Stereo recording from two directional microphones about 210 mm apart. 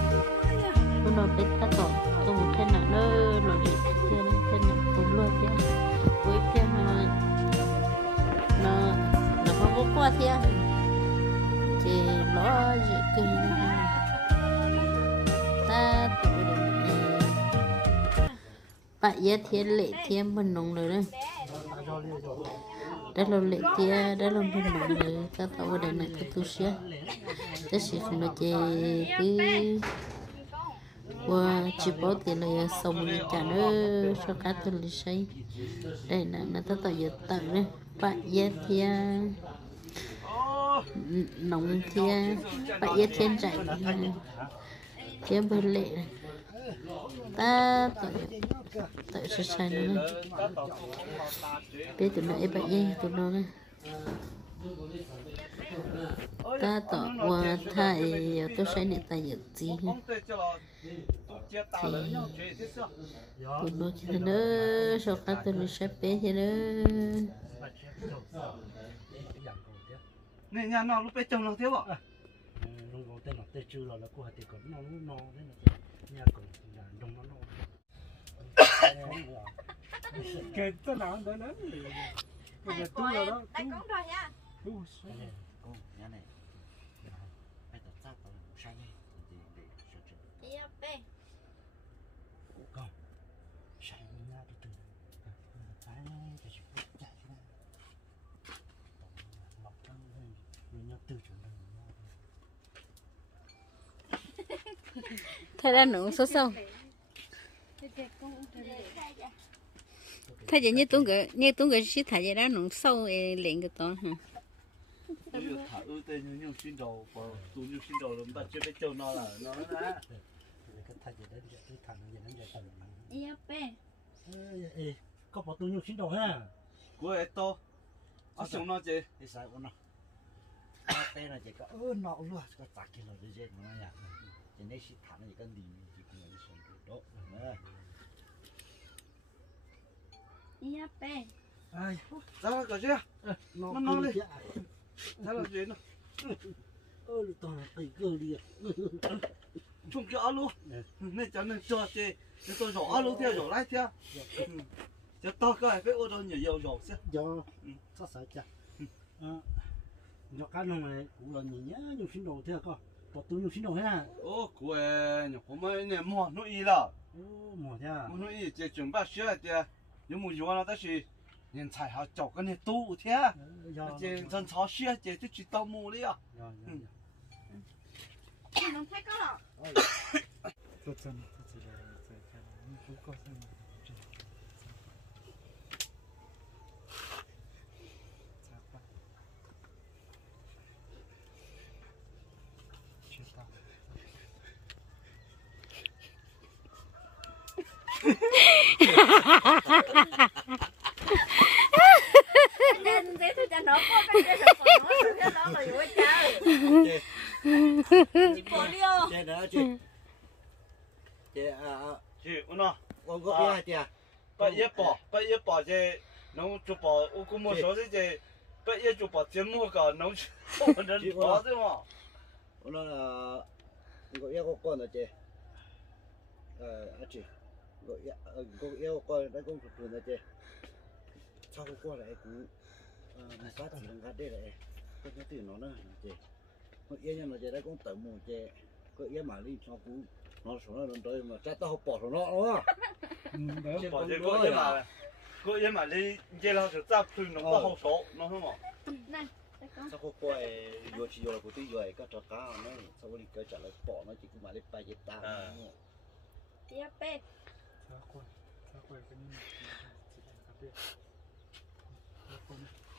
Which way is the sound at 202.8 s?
45° right (ahead or behind).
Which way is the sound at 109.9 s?
40° left (ahead or behind).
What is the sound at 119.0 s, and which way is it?
Speech, 45° left (ahead or behind).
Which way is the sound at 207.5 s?
5° left (ahead or behind).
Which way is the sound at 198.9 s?
10° left (ahead or behind).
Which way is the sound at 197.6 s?
45° right (ahead or behind).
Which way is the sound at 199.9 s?
5° left (ahead or behind).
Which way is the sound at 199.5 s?
5° right (ahead or behind).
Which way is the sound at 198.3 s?
50° left (ahead or behind).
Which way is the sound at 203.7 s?
5° right (ahead or behind).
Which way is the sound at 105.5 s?
15° left (ahead or behind).